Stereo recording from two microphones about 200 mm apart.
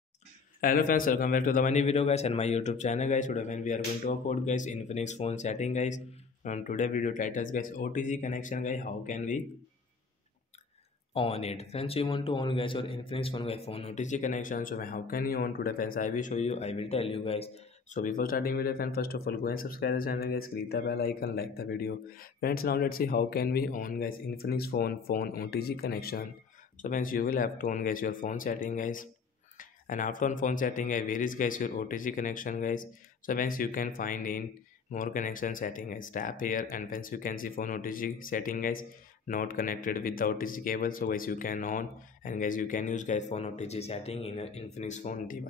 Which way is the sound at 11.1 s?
30° left (ahead or behind).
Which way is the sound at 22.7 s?
50° left (ahead or behind).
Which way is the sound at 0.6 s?
45° left (ahead or behind).